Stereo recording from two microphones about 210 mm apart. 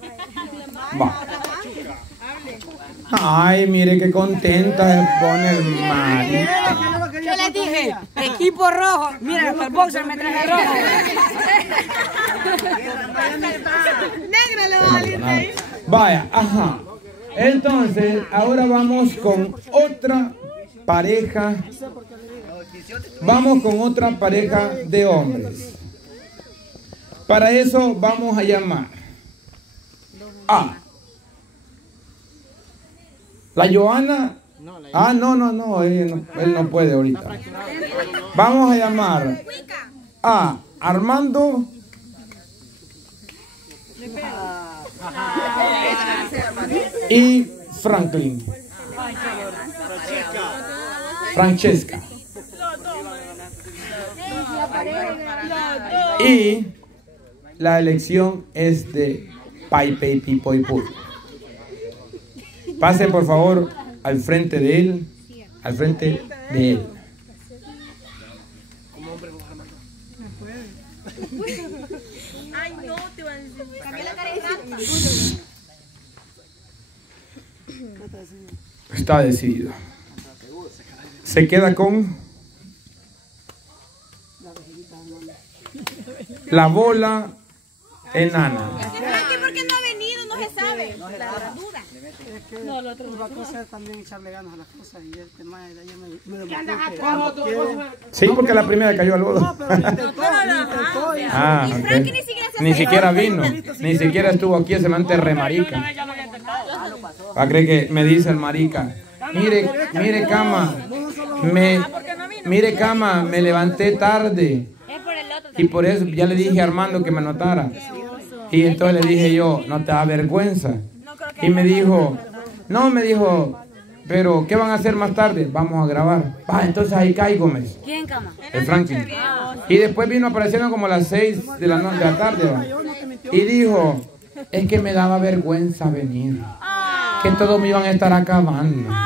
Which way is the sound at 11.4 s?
45° right (ahead or behind).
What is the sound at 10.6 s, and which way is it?
Speech, 45° right (ahead or behind).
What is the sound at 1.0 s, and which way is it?
A man's voice, 15° right (ahead or behind).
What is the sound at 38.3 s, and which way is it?
Speech, 15° right (ahead or behind).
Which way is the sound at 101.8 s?
40° left (ahead or behind).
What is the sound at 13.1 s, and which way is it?
Speech, 55° left (ahead or behind).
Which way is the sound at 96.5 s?
35° right (ahead or behind).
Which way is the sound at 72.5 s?
50° left (ahead or behind).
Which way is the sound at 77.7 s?
40° left (ahead or behind).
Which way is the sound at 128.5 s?
Centre (ahead or behind).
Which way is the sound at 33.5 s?
20° right (ahead or behind).